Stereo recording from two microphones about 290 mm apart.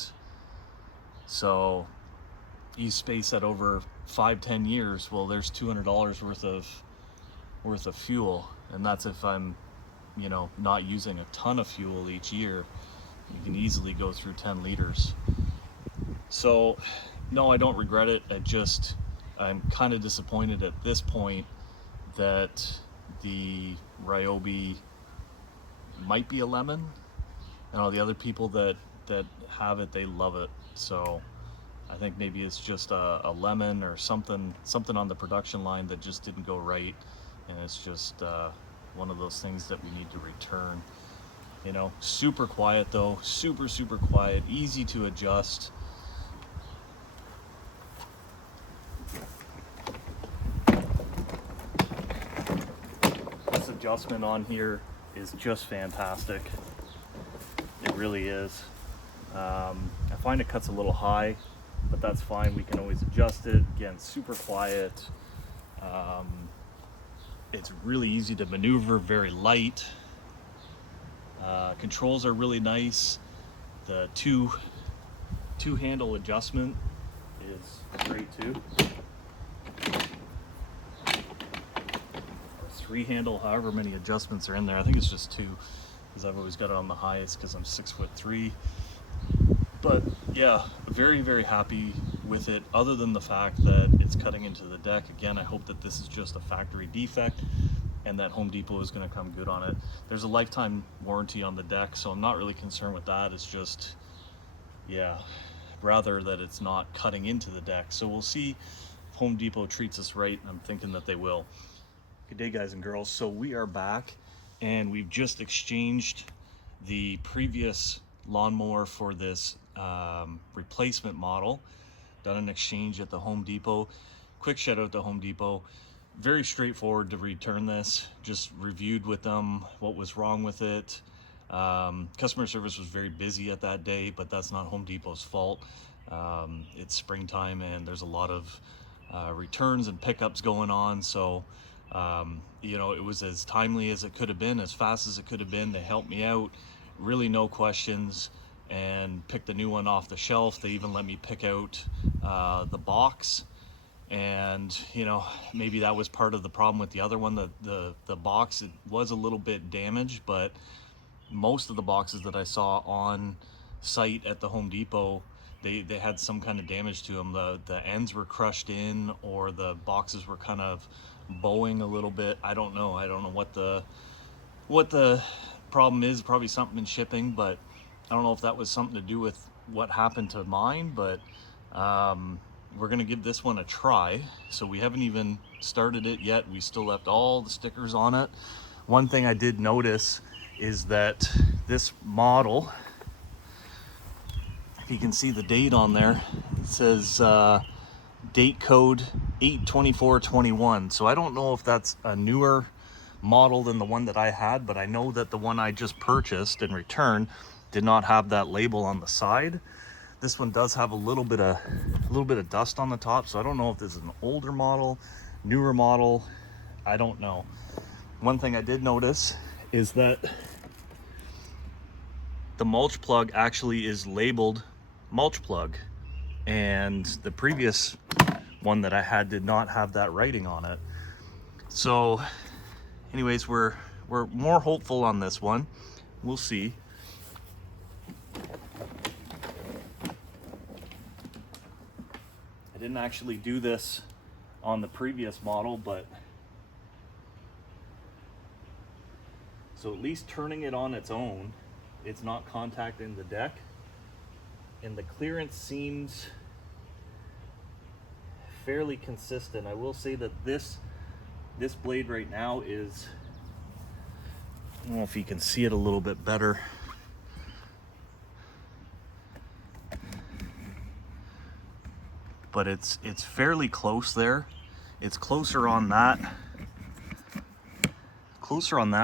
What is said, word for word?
So you space that over five, ten years, well, there's two hundred dollars worth of worth of fuel, and that's if I'm, you know, not using a ton of fuel each year. You can easily go through ten liters. So no, I don't regret it. I just, I'm kind of disappointed at this point that the Ryobi might be a lemon, and all the other people that that have it, they love it. So I think maybe it's just a, a lemon or something something on the production line that just didn't go right, and it's just uh, one of those things that we need to return. You know, super quiet though, super super quiet, easy to adjust. This adjustment on here is just fantastic. It really is. Um, I find it cuts a little high, but that's fine. We can always adjust it. Again, super quiet. Um, it's really easy to maneuver, very light. Uh, controls are really nice. The two two handle adjustment is great too. Or three handle, however many adjustments are in there. I think it's just two, because I've always got it on the highest because I'm six foot three. But yeah, very, very happy with it, other than the fact that it's cutting into the deck. Again, I hope that this is just a factory defect and that Home Depot is going to come good on it. There's a lifetime warranty on the deck, so I'm not really concerned with that. It's just, yeah, rather that it's not cutting into the deck. So we'll see if Home Depot treats us right, and I'm thinking that they will. Good day, guys and girls. So we are back, and we've just exchanged the previous lawnmower for this um, replacement model. Done an exchange at the Home Depot. Quick shout out to Home Depot. Very straightforward to return this. Just reviewed with them what was wrong with it. Um, customer service was very busy at that day, but that's not Home Depot's fault. Um, it's springtime and there's a lot of uh, returns and pickups going on, so um, you know, it was as timely as it could have been, as fast as it could have been. They helped me out, really no questions, and picked the new one off the shelf. They even let me pick out uh, the box, and you know, maybe that was part of the problem with the other one. The, the the box, it was a little bit damaged, but most of the boxes that I saw on site at the Home Depot, they they had some kind of damage to them. The the ends were crushed in, or the boxes were kind of bowing a little bit. I don't know. I don't know what the what the problem is. Probably something in shipping, but I don't know if that was something to do with what happened to mine. But um, we're gonna give this one a try. So we haven't even started it yet. We still left all the stickers on it. One thing I did notice is that this model, if you can see the date on there, it says uh, date code eight twenty-four twenty-one. So I don't know if that's a newer model than the one that I had, but I know that the one I just purchased in return did not have that label on the side. This one does have a little bit of a little bit of dust on the top, so I don't know if this is an older model, newer model. I don't know. One thing I did notice is that the mulch plug actually is labeled mulch plug, and the previous one that I had did not have that writing on it. So anyways, we're we're more hopeful on this one. We'll see. I didn't actually do this on the previous model, but so at least turning it on its own, it's not contacting the deck, and the clearance seems fairly consistent. I will say that this this blade right now is, I don't know if you can see it a little bit better. But it's it's fairly close there. It's closer on that. Closer on that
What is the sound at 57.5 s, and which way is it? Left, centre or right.
Chop, centre.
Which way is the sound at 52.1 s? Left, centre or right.
Centre.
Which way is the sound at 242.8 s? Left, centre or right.
Centre.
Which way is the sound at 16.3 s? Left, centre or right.
Centre.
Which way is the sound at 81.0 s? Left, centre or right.
Centre.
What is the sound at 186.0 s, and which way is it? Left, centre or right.
Speech, centre.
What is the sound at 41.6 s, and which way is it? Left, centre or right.
Speech, centre.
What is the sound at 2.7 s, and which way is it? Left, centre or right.
Speech, centre.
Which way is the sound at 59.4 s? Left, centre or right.
Centre.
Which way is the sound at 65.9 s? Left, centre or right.
Left.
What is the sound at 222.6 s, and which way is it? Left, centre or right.
Speech, centre.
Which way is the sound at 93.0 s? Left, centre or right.
Centre.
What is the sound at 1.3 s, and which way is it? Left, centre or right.
Speech, centre.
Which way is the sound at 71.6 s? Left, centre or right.
Left.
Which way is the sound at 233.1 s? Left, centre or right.
Centre.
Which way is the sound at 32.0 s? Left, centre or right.
Centre.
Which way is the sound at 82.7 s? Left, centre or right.
Centre.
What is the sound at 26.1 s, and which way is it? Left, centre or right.
Speech, centre.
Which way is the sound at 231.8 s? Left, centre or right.
Centre.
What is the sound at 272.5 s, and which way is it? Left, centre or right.
Speech, centre.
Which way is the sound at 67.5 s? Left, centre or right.
Centre.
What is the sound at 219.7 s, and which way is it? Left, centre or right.
Speech, left.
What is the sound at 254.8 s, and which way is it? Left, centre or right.
Speech, centre.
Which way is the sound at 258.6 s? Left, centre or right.
Centre.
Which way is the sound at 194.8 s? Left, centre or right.
Centre.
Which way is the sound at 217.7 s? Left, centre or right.
Centre.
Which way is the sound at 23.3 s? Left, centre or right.
Centre.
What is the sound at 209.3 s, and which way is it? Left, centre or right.
Speech, centre.